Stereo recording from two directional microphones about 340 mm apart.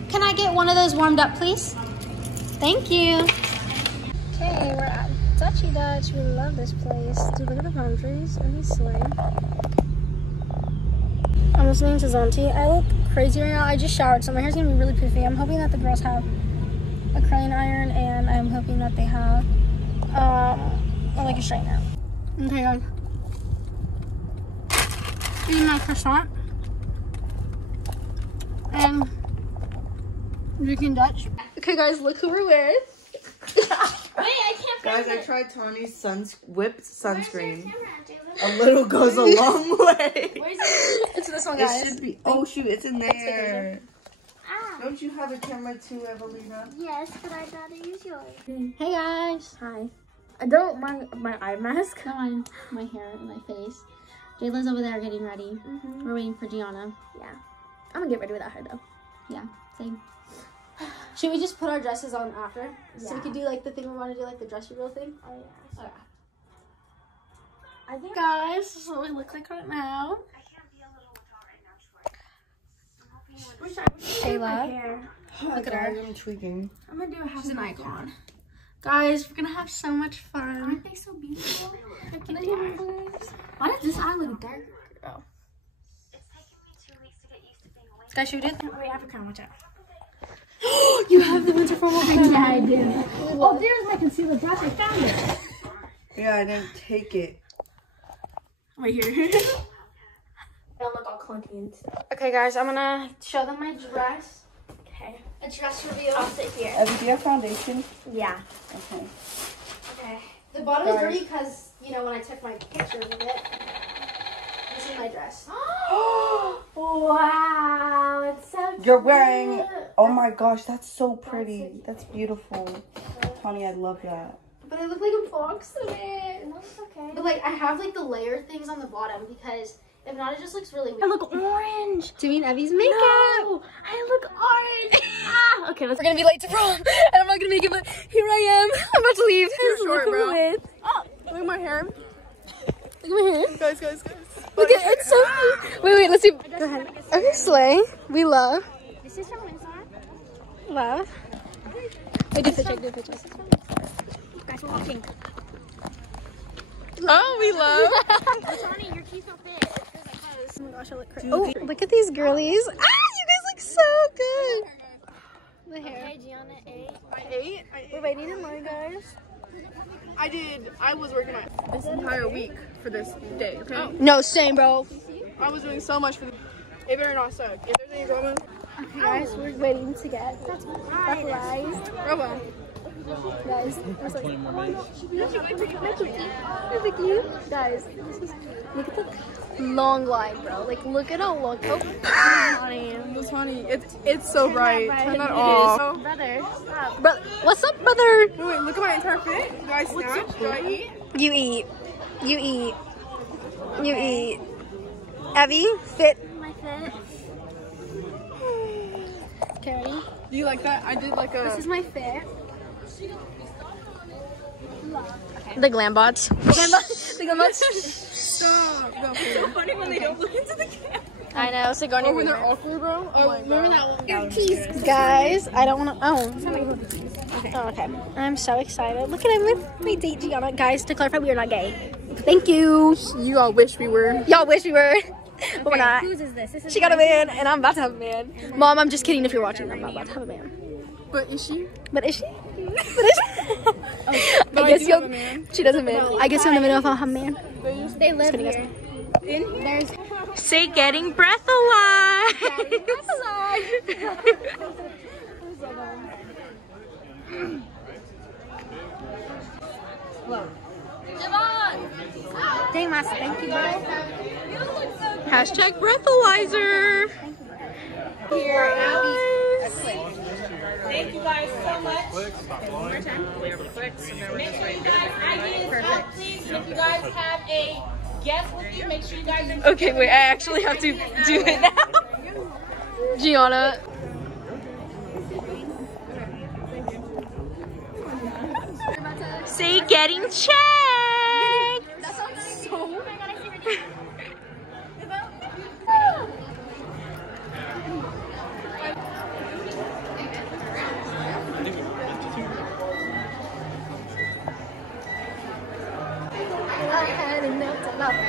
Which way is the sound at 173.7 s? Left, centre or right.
Centre.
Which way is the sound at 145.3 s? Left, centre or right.
Centre.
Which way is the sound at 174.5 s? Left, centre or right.
Left.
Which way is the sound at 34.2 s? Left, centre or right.
Centre.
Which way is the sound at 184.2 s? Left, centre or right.
Centre.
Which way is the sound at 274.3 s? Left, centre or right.
Left.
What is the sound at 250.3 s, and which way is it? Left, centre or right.
Speech, centre.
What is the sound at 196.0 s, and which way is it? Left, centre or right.
Speech, centre.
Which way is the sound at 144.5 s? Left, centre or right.
Centre.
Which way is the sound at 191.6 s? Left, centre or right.
Left.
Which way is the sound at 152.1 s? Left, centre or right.
Left.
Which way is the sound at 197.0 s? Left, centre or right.
Centre.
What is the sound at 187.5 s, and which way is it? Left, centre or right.
Speech, centre.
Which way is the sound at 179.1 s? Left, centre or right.
Centre.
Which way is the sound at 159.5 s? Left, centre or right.
Centre.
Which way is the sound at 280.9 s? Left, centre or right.
Left.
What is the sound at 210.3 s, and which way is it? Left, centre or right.
Speech, centre.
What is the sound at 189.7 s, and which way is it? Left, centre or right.
Speech, centre.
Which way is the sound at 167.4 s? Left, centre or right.
Left.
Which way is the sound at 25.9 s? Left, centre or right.
Centre.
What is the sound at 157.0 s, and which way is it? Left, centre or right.
Speech, centre.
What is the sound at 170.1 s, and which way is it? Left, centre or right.
Speech, left.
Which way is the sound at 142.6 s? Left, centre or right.
Centre.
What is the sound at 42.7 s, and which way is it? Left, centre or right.
Speech, left.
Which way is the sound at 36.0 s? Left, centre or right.
Centre.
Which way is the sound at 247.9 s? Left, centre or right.
Right.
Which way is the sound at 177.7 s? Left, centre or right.
Centre.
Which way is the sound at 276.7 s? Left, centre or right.
Centre.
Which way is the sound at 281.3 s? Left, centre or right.
Centre.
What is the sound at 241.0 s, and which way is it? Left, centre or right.
A woman's voice, centre.